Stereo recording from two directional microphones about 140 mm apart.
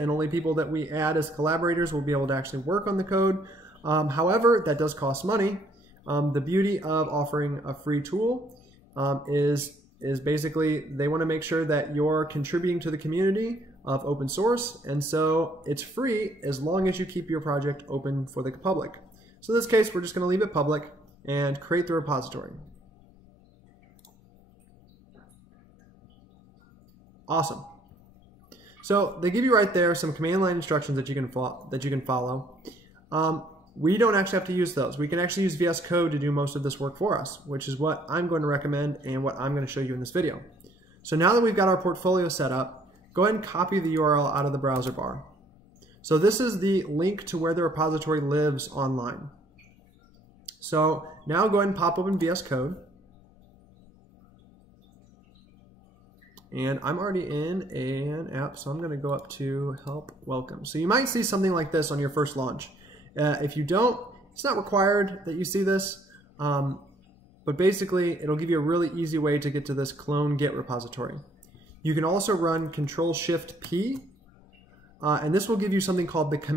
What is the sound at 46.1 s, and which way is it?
Speech, 20° right (ahead or behind).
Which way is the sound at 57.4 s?
25° right (ahead or behind).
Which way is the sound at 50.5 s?
20° right (ahead or behind).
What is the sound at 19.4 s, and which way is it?
Speech, 20° right (ahead or behind).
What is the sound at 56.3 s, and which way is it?
Speech, 20° right (ahead or behind).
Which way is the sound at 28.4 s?
20° right (ahead or behind).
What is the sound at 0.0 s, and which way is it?
Speech, 20° right (ahead or behind).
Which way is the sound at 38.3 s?
25° right (ahead or behind).